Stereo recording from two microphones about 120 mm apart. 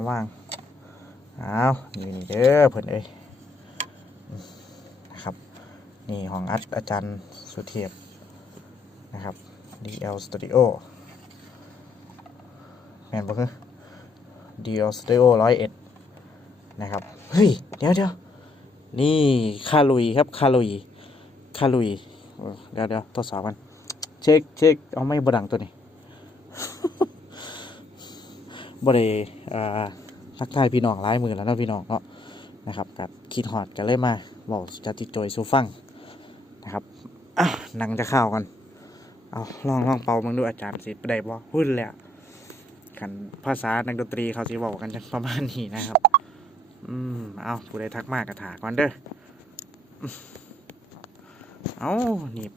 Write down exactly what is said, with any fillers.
ว่างอ้าวนี่เด้อเพิ่นเอ้ยนะครับนี่ห้องอัดอาจารย์สุเทพนะครับ ดี แอล Studio แม่นบ่คือ ดี แอล Studio หนึ่งร้อยเอ็ดนะครับเฮ้ยเดี๋ยวเดี๋ยวนี่คาลุยครับคาลุยคาลุยเดี๋ยวเดี๋ยวทดสอบกันเช็คเช็คเอาไม่บดังตัวนี้บริอ่าทักทายพี่น้องหลายมือแล้วนะพี่น้องเนาะนะครับกับคิดฮอดกันเลยมาบอกจะติดจอยซูฟังนะครับอ่ะนั่งจะเข้ากันเอาลองลองเป่ามึงดูอาจารย์สิได้บ่หุ้นแหละกันภาษานักดนตรีเขาสิบอกกันประมาณนี้นะครับอืมเอาผู้ใดทักมากกระถาก่อนเด้อเอาหนีบ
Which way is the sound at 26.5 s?
25° left (ahead or behind).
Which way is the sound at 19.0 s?
50° left (ahead or behind).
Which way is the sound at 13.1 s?
30° left (ahead or behind).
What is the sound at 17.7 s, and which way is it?
Speech, 35° left (ahead or behind).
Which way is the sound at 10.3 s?
35° left (ahead or behind).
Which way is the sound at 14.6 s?
35° left (ahead or behind).